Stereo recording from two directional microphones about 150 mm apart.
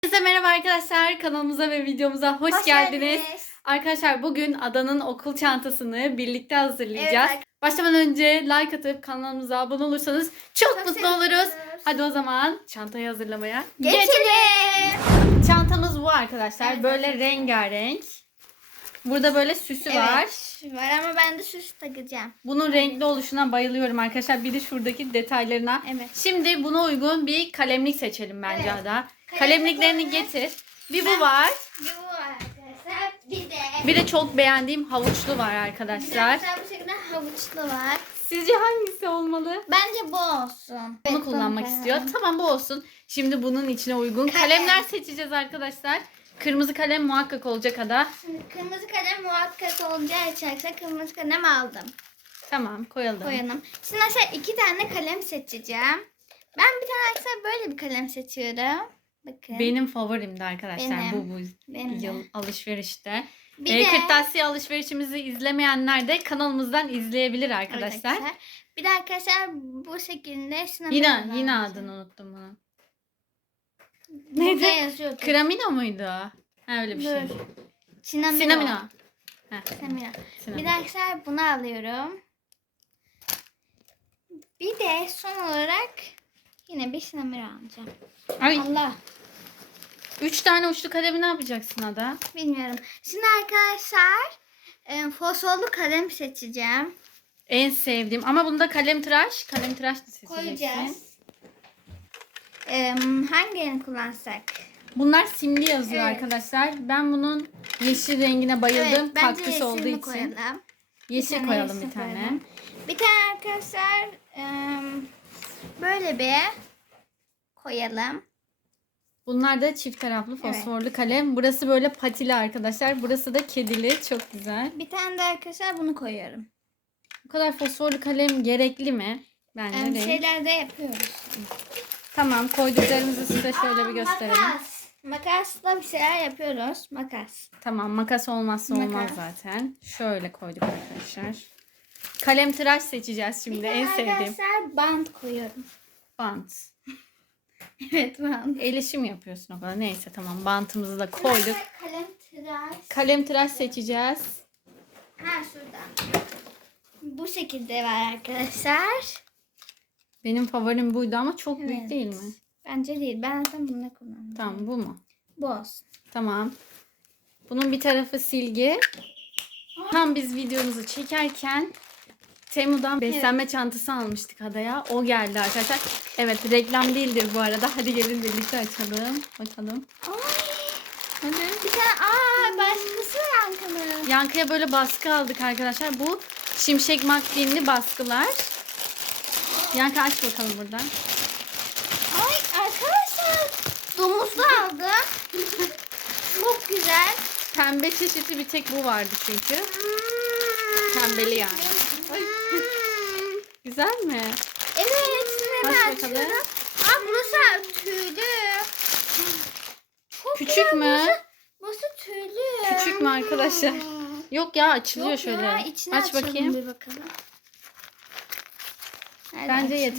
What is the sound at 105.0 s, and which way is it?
A woman's voice, 25° left (ahead or behind).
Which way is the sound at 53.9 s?
35° right (ahead or behind).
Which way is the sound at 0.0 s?
Centre (ahead or behind).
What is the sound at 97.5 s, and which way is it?
A woman's voice, centre (ahead or behind).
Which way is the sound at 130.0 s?
40° right (ahead or behind).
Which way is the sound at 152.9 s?
25° left (ahead or behind).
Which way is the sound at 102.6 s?
20° right (ahead or behind).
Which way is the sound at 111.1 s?
20° left (ahead or behind).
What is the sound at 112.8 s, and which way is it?
Child singing, 25° right (ahead or behind).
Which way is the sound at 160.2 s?
20° left (ahead or behind).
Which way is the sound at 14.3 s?
25° right (ahead or behind).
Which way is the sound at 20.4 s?
45° right (ahead or behind).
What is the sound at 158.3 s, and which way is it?
Speech, 20° right (ahead or behind).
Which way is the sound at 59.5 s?
Centre (ahead or behind).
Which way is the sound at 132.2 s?
15° left (ahead or behind).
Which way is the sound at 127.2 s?
30° left (ahead or behind).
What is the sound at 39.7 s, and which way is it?
A child's voice, 40° right (ahead or behind).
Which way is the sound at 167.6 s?
15° left (ahead or behind).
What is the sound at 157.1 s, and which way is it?
Speech, 45° right (ahead or behind).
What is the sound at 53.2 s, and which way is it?
A child's voice, 50° right (ahead or behind).